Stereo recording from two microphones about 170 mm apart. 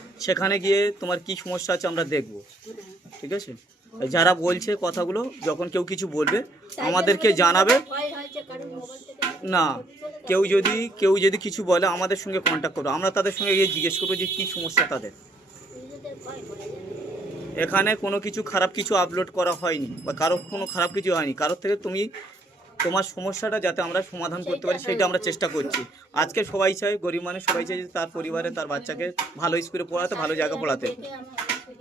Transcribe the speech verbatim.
সেখানে গিয়ে তোমার কি সমস্যা আছে আমরা দেখব, ঠিক আছে? যারা বলছে কথাগুলো, যখন কেউ কিছু বলবে আমাদেরকে জানাবে। না, কেউ যদি কেউ যদি কিছু বলে আমাদের সঙ্গে কন্ট্যাক্ট করবে, আমরা তাদের সঙ্গে গিয়ে জিজ্ঞেস করবো যে কী সমস্যা তাদের। এখানে কোনো কিছু খারাপ কিছু আপলোড করা হয়নি বা কারো কোনো খারাপ কিছু হয়নি। কারোর থেকে তুমি তোমার সমস্যাটা যাতে আমরা সমাধান করতে পারি সেটা আমরা চেষ্টা করছি। আজকে সবাই চাই, গরিব মানুষ সবাই চাই যে তার পরিবারে তার বাচ্চাকে ভালো স্কুলে পড়াতে, ভালো জায়গা পড়াতে।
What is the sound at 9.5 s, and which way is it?
Speech, 20° left (ahead or behind).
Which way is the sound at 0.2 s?
20° left (ahead or behind).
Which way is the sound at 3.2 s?
20° left (ahead or behind).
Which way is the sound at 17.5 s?
10° left (ahead or behind).